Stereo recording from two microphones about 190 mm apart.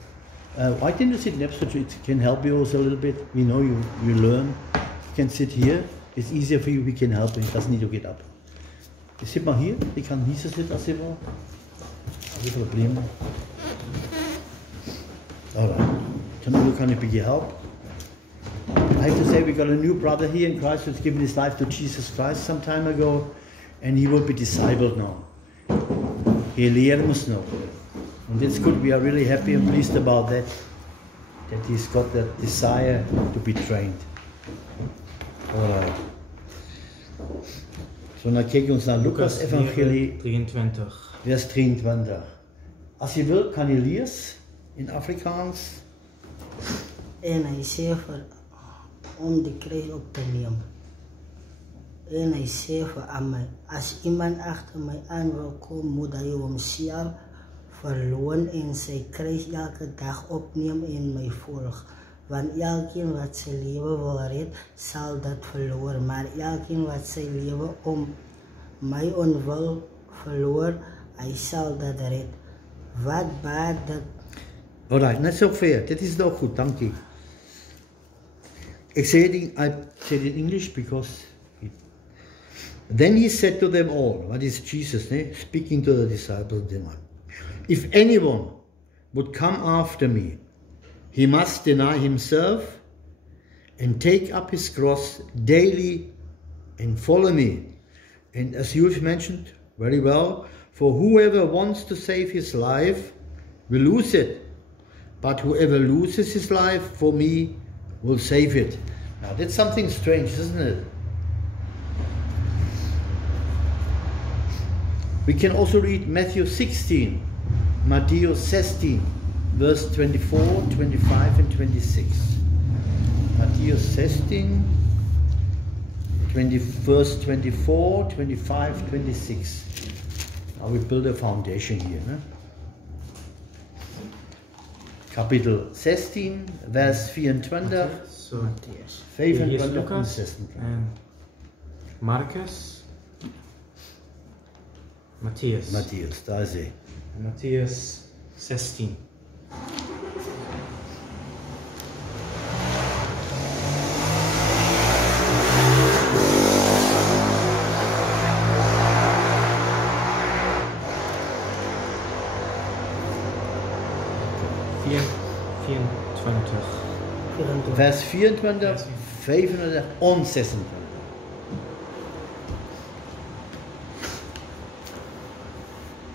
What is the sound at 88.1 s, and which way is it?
A man's voice, 55° left (ahead or behind).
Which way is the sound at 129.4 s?
45° left (ahead or behind).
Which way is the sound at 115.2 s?
55° left (ahead or behind).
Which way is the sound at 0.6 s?
45° left (ahead or behind).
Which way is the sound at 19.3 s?
45° left (ahead or behind).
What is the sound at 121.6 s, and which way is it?
A man's voice, 55° left (ahead or behind).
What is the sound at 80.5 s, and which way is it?
Speech, 45° left (ahead or behind).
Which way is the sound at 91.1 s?
55° left (ahead or behind).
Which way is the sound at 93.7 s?
55° left (ahead or behind).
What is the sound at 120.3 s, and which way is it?
Speech, 40° left (ahead or behind).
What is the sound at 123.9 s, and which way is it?
A man's voice, 55° left (ahead or behind).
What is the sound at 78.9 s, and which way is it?
Speech, 55° left (ahead or behind).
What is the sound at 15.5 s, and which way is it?
A man's voice, 55° left (ahead or behind).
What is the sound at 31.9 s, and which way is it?
Speech, 50° left (ahead or behind).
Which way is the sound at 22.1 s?
45° left (ahead or behind).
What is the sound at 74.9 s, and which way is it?
A man's voice, 55° left (ahead or behind).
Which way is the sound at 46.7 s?
10° right (ahead or behind).